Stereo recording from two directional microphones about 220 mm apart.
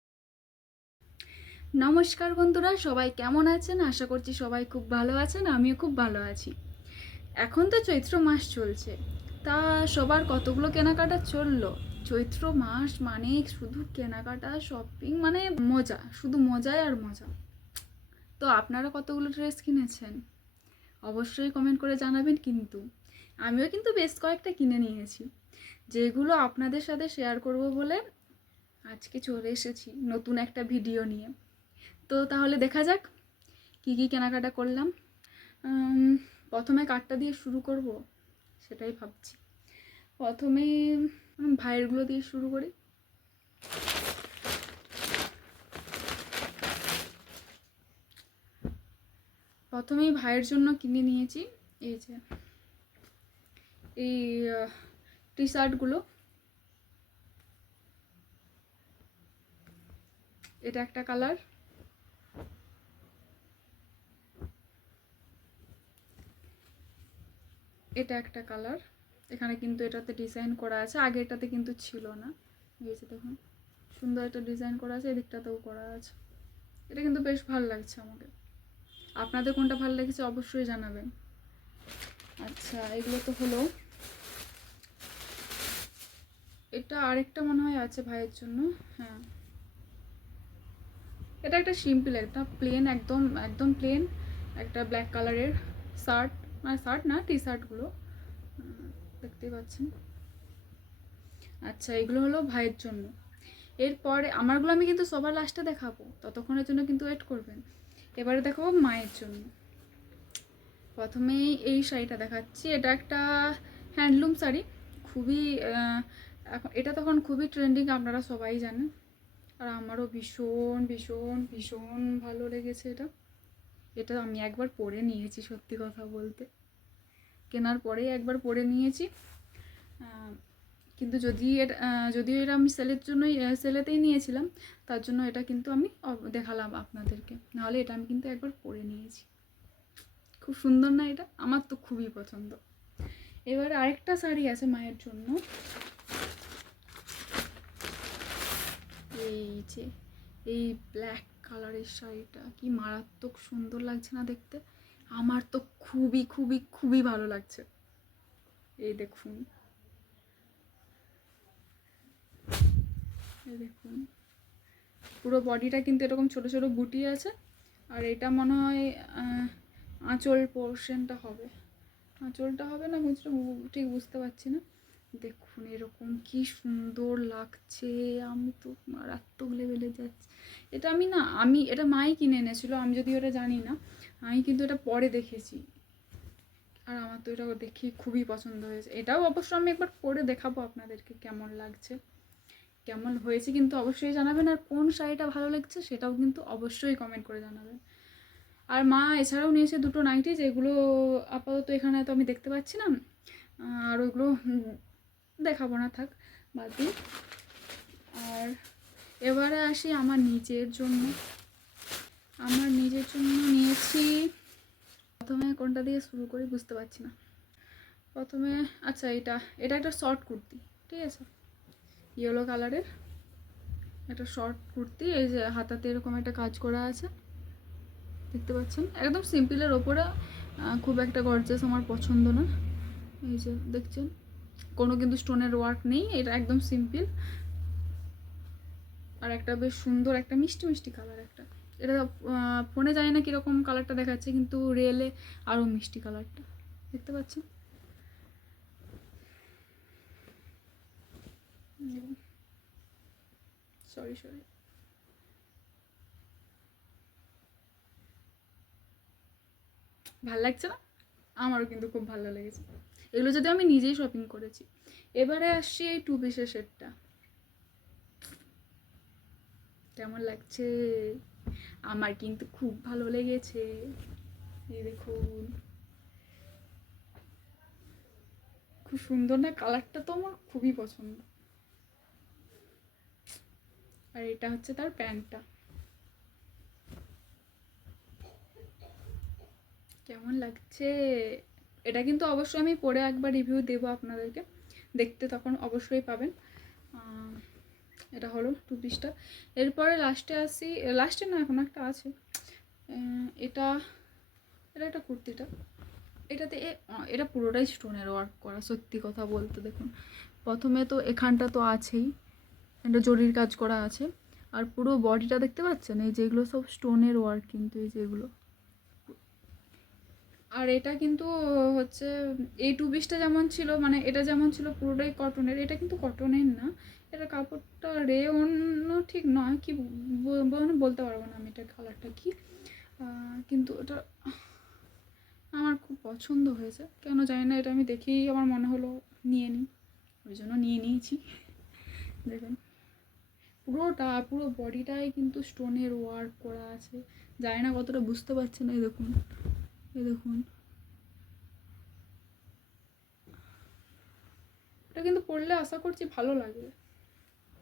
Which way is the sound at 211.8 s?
10° right (ahead or behind).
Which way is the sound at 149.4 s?
15° right (ahead or behind).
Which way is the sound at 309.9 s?
20° right (ahead or behind).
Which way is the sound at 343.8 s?
20° right (ahead or behind).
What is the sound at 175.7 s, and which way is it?
Speech, 20° right (ahead or behind).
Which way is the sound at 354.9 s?
15° right (ahead or behind).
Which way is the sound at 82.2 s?
Centre (ahead or behind).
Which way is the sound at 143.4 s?
15° right (ahead or behind).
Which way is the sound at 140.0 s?
20° right (ahead or behind).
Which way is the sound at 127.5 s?
20° right (ahead or behind).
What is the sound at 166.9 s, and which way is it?
Speech, 15° right (ahead or behind).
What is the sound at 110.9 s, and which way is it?
A woman's voice, 15° right (ahead or behind).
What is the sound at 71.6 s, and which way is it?
A woman's voice, 15° right (ahead or behind).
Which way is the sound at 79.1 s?
15° right (ahead or behind).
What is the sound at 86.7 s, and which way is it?
A woman's voice, 15° right (ahead or behind).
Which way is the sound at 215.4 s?
15° right (ahead or behind).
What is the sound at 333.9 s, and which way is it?
Speech, 15° right (ahead or behind).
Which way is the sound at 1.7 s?
15° right (ahead or behind).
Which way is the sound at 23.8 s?
15° right (ahead or behind).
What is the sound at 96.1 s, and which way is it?
A woman's voice, 15° right (ahead or behind).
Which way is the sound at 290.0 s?
20° right (ahead or behind).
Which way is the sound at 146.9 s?
5° right (ahead or behind).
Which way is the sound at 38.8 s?
15° right (ahead or behind).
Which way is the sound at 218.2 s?
15° right (ahead or behind).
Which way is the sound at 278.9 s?
15° right (ahead or behind).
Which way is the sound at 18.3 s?
20° right (ahead or behind).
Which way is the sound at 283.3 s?
15° right (ahead or behind).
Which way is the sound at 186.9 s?
15° right (ahead or behind).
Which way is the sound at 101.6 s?
15° right (ahead or behind).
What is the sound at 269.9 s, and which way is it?
A woman's voice, 15° right (ahead or behind).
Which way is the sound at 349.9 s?
25° right (ahead or behind).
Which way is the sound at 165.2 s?
20° right (ahead or behind).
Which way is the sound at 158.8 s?
15° right (ahead or behind).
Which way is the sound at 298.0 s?
20° right (ahead or behind).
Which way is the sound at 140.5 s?
20° right (ahead or behind).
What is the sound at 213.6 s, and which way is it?
A woman's voice, 15° right (ahead or behind).